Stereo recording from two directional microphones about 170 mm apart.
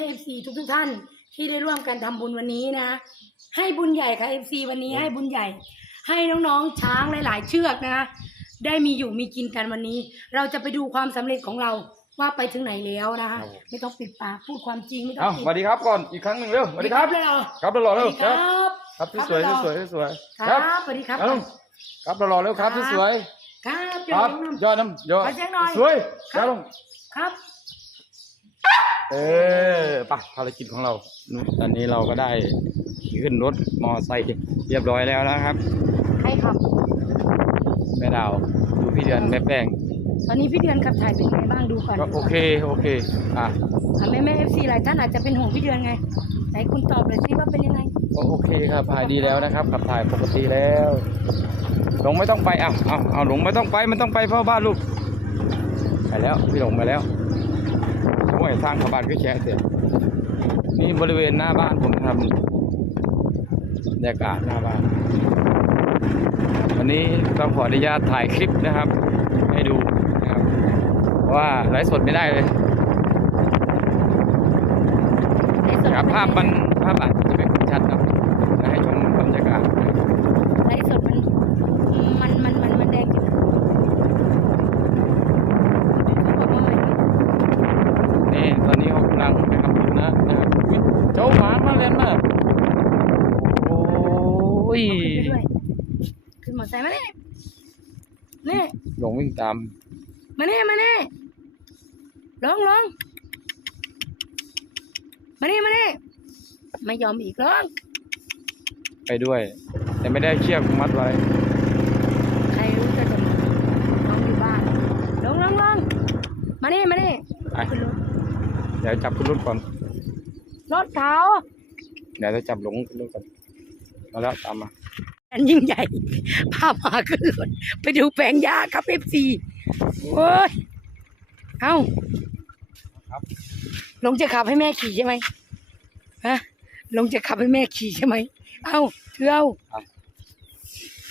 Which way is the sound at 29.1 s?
25° right (ahead or behind).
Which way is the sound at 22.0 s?
15° right (ahead or behind).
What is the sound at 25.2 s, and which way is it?
Speech, 10° left (ahead or behind).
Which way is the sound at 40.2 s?
90° left.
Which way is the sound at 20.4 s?
15° left (ahead or behind).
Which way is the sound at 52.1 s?
15° right (ahead or behind).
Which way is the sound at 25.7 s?
15° right (ahead or behind).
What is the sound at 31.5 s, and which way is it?
Speech, 25° left (ahead or behind).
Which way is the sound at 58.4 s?
25° left (ahead or behind).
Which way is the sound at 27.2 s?
15° left (ahead or behind).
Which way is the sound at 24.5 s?
30° right (ahead or behind).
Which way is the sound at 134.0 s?
Centre (ahead or behind).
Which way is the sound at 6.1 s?
35° left (ahead or behind).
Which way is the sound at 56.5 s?
10° left (ahead or behind).